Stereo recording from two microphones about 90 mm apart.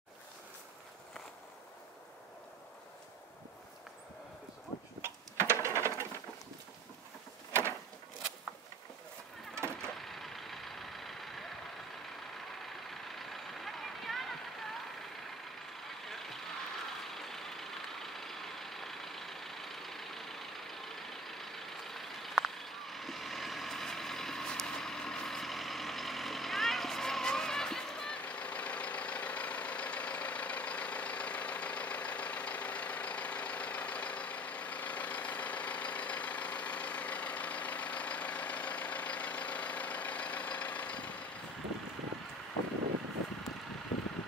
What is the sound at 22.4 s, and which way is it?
Vehicle, 5° right (ahead or behind).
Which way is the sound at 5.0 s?
30° right (ahead or behind).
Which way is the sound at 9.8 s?
Centre (ahead or behind).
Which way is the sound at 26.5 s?
Centre (ahead or behind).